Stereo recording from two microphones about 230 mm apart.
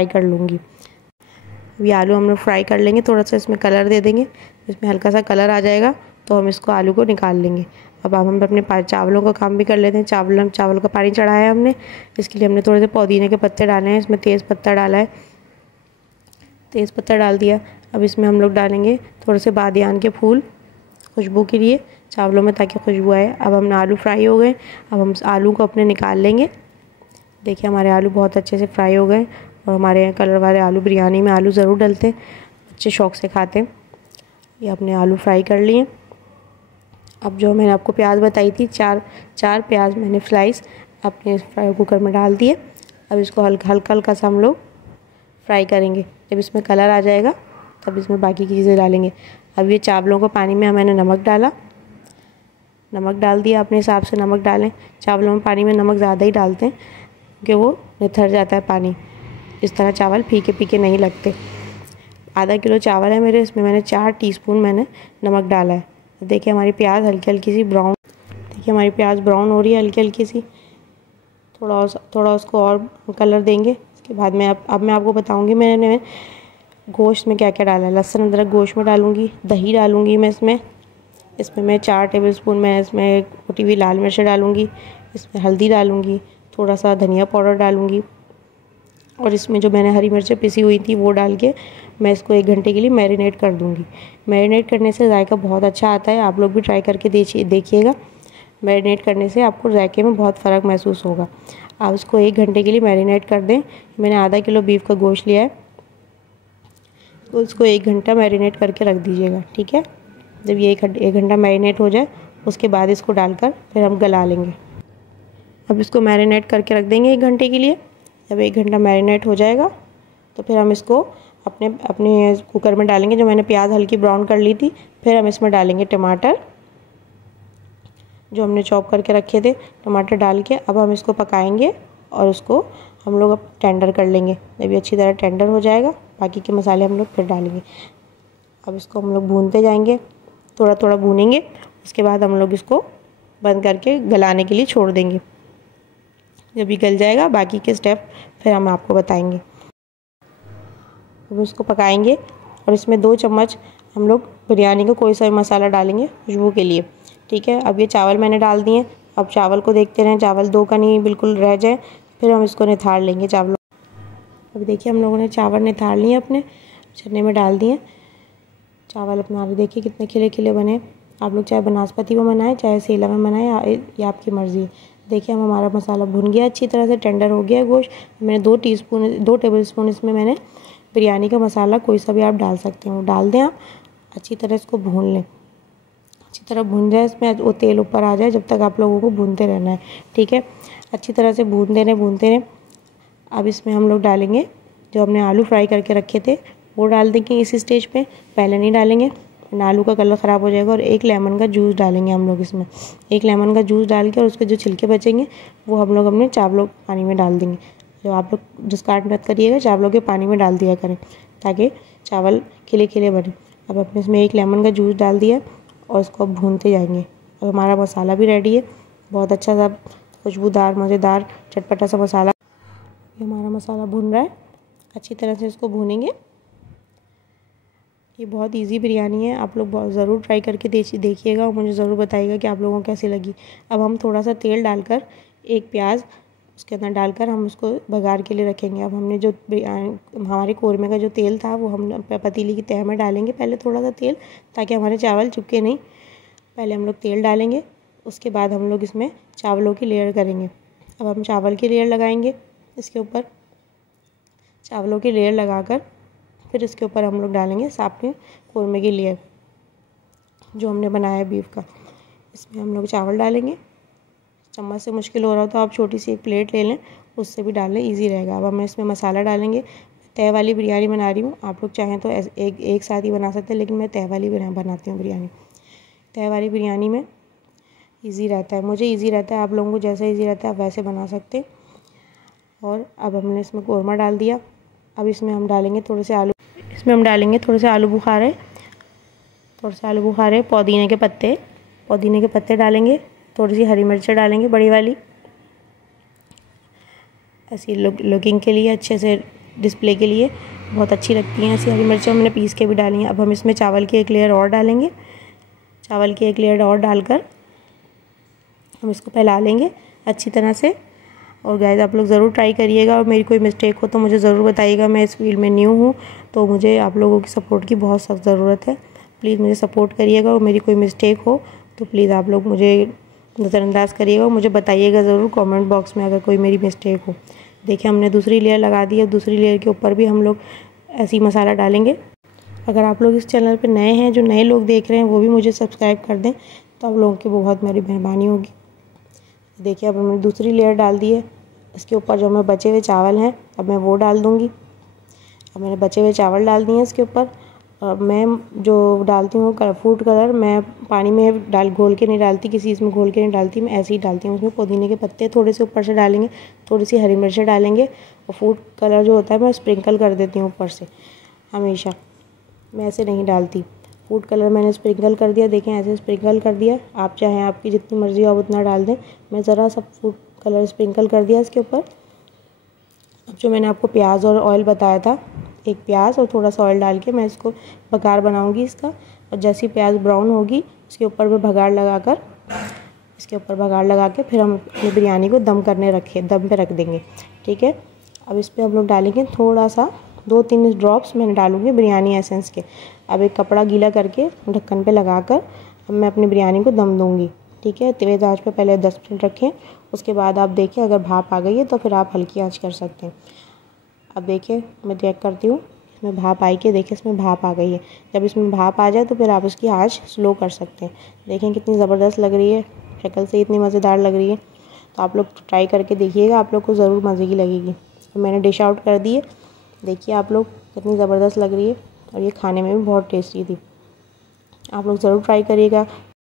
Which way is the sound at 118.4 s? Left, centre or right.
Left.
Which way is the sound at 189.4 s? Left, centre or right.
Left.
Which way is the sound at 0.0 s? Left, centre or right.
Left.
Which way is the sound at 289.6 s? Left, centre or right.
Left.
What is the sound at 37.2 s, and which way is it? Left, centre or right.
A woman's voice, left.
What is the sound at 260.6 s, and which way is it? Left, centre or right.
A woman's voice, left.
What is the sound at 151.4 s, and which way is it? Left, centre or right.
A woman's voice, left.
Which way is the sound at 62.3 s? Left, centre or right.
Left.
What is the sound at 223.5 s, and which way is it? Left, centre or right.
A woman's voice, left.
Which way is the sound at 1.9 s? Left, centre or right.
Left.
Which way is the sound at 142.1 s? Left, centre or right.
Left.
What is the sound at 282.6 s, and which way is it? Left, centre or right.
Speech, left.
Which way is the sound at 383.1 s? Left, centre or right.
Left.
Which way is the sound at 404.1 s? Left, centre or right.
Left.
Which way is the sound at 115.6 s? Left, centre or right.
Left.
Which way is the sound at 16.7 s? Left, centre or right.
Left.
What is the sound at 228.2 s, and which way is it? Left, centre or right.
A woman's voice, left.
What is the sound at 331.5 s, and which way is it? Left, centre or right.
Speech, left.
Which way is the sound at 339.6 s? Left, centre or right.
Left.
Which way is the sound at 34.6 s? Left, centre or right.
Left.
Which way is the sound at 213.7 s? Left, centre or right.
Left.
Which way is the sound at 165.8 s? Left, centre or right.
Left.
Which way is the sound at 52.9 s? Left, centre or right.
Left.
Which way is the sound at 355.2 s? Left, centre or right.
Left.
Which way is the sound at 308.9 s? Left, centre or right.
Left.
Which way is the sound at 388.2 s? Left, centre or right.
Left.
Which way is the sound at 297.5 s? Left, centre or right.
Left.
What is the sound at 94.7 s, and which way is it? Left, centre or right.
A woman's voice, left.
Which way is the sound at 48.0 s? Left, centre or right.
Left.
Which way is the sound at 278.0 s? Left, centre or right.
Left.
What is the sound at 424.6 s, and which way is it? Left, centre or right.
A woman's voice, left.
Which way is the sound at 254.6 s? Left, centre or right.
Left.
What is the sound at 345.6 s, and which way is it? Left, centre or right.
A woman's voice, left.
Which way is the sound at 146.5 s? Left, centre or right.
Left.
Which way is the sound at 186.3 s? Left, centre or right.
Left.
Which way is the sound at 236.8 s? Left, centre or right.
Left.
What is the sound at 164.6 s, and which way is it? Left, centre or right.
A woman's voice, left.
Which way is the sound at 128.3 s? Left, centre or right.
Left.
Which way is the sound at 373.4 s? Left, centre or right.
Left.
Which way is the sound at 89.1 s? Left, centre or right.
Left.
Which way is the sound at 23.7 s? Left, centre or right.
Left.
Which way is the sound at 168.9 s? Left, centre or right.
Left.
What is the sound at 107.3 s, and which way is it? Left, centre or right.
A woman's voice, left.